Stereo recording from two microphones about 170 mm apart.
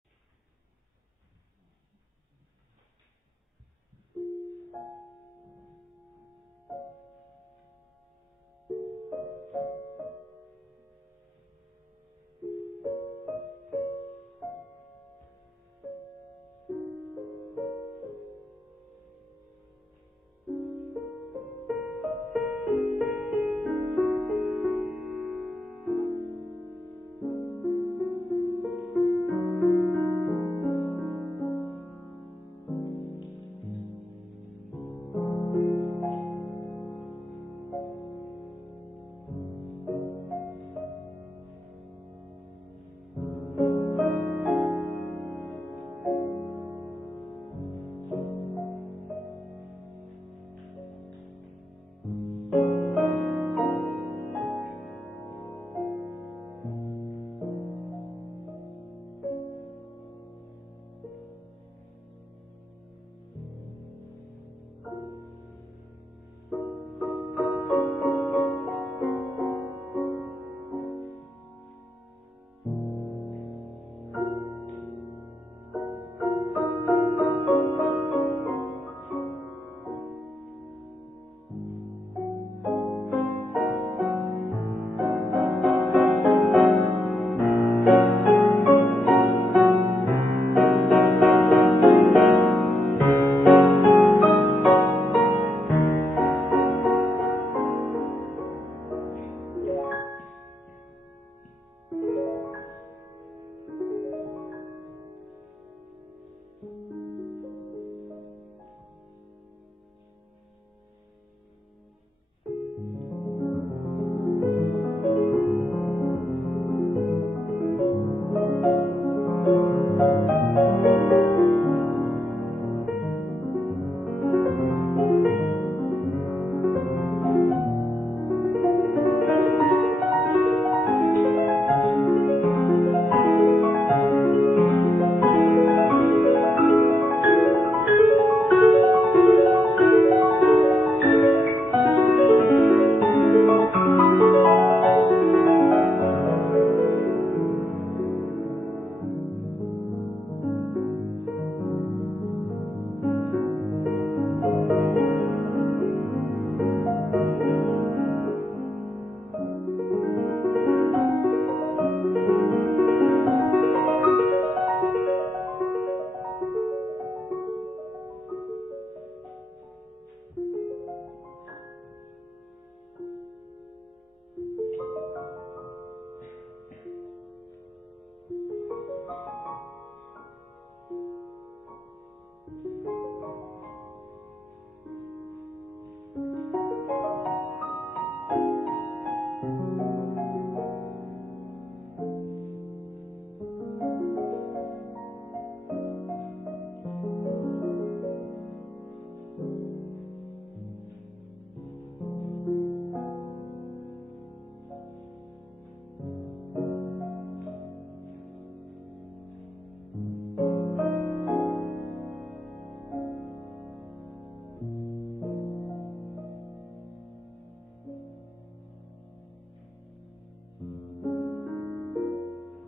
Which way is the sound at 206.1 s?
Centre (ahead or behind).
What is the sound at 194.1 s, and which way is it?
Music, centre (ahead or behind).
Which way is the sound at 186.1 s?
Centre (ahead or behind).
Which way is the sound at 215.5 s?
Centre (ahead or behind).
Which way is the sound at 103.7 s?
Centre (ahead or behind).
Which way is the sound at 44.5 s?
Centre (ahead or behind).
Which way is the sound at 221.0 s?
Centre (ahead or behind).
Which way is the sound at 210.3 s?
Centre (ahead or behind).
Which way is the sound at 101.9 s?
Centre (ahead or behind).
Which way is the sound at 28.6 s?
Centre (ahead or behind).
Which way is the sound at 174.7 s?
Centre (ahead or behind).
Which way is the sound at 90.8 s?
Centre (ahead or behind).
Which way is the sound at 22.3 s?
Centre (ahead or behind).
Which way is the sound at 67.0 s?
Centre (ahead or behind).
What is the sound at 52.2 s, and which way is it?
Music, centre (ahead or behind).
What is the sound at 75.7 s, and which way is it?
Music, centre (ahead or behind).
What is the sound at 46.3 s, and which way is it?
Music, 15° left (ahead or behind).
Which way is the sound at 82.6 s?
Centre (ahead or behind).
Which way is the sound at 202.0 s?
Centre (ahead or behind).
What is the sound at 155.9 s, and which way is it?
Music, centre (ahead or behind).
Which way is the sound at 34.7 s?
Centre (ahead or behind).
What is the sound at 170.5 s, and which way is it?
Music, 5° right (ahead or behind).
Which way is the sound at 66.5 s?
Centre (ahead or behind).